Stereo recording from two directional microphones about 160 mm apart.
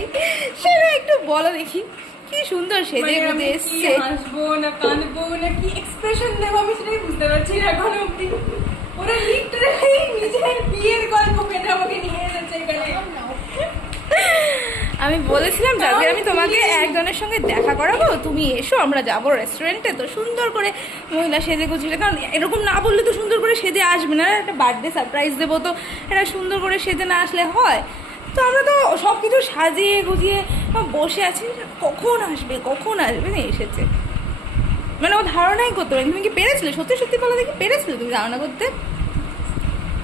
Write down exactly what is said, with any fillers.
সেটা একটু বলো দেখি, কি সুন্দর সেজে গুজে এসছে। হাসবো না কাঁদবো না কি এক্সপ্রেশন দেবো আমি সেটাই বুঝতে পারছি না এখন অব্দি। ওরা লিটারালি নিজের বিয়ের গল্প কেটে আমাকে নিয়ে এসেছে এখানে। আমি বলেছিলাম আজকে আমি তোমাকে একজনের সঙ্গে দেখা করাবো, তুমি এসো আমরা যাবো রেস্টুরেন্টে। তো সুন্দর করে মহিলা সেজে গুছিয়ে, কারণ এরকম না বললে তো সুন্দর করে সেজে আসবে না, একটা বার্থডে সারপ্রাইজ দেবো, তো এটা সুন্দর করে সেজে না আসলে হয়? তো আমরা তো সব কিছু সাজিয়ে গুজিয়ে বসে আছি, কখন আসবে কখন আসবে না, এসেছে। মানে ও ধারণাই করতে পারি। তুমি কি পেরেছিলে? সত্যি সত্যি বলো দেখি, পেরেছিলে তুমি ধারণা করতে?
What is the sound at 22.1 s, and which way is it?
A woman's voice, 10° left (ahead or behind).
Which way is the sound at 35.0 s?
Centre (ahead or behind).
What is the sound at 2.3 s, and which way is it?
A woman's voice, centre (ahead or behind).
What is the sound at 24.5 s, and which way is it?
A woman's voice, 20° left (ahead or behind).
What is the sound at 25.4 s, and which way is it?
A woman's voice, centre (ahead or behind).